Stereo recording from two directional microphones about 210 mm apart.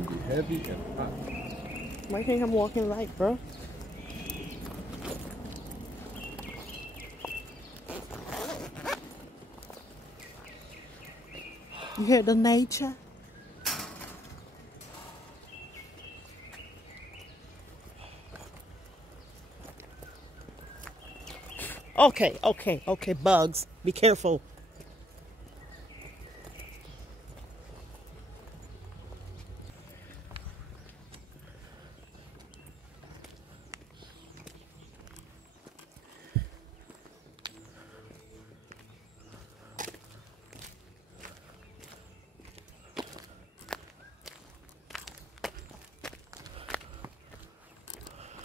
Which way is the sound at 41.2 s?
40° right (ahead or behind).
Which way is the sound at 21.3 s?
10° left (ahead or behind).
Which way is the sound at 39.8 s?
40° right (ahead or behind).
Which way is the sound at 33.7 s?
15° right (ahead or behind).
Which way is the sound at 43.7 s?
5° left (ahead or behind).